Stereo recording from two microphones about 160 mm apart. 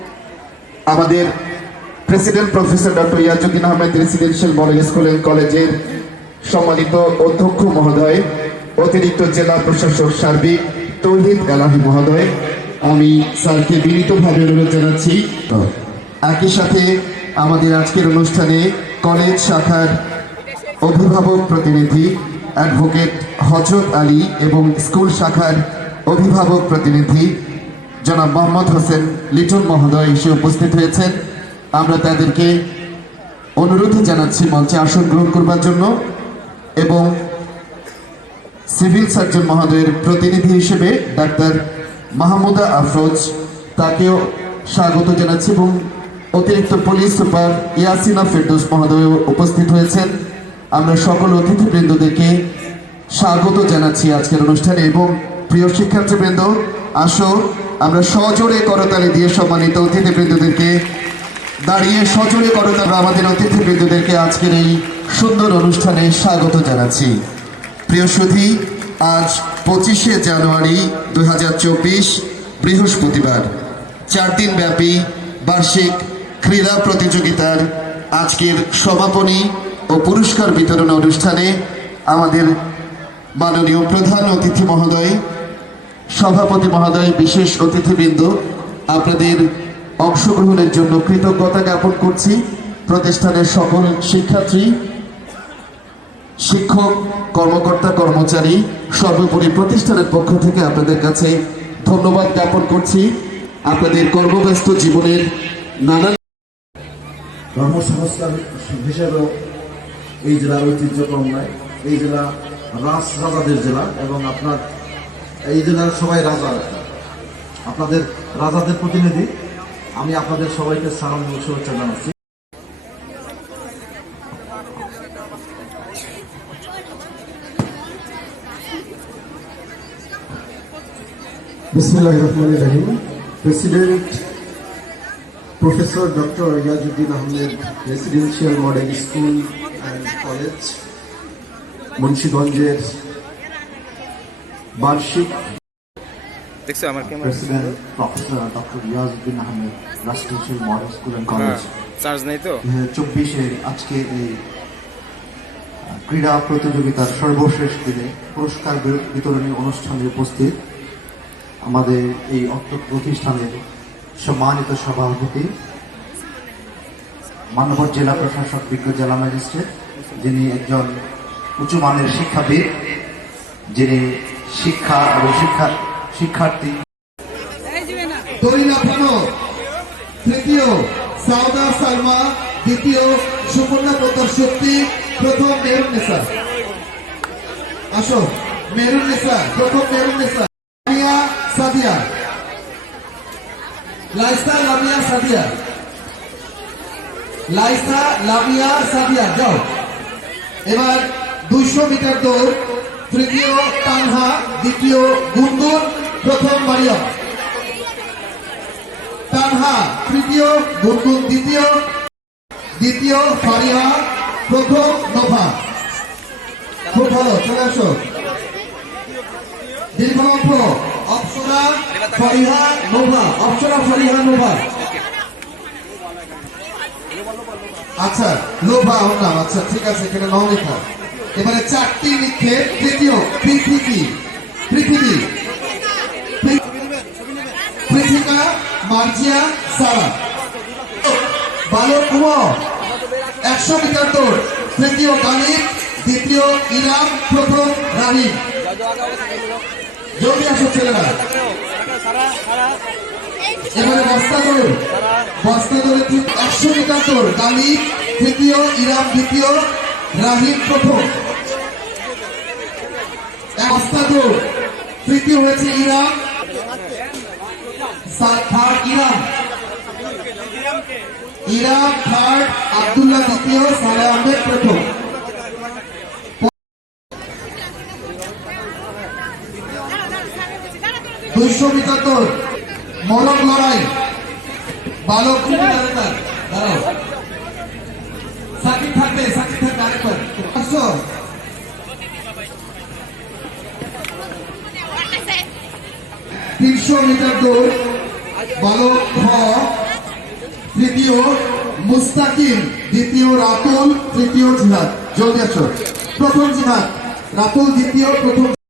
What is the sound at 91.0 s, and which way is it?
A man's voice, 20° right (ahead or behind).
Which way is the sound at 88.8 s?
45° left (ahead or behind).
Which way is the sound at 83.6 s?
45° left (ahead or behind).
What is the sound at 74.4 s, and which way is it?
Speech, 90° left.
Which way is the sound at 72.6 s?
90° left.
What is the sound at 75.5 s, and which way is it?
A man's voice, 70° left (ahead or behind).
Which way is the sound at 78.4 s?
45° left (ahead or behind).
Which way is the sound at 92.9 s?
25° right (ahead or behind).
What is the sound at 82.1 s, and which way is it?
A man's voice, 20° left (ahead or behind).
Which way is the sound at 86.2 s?
Centre (ahead or behind).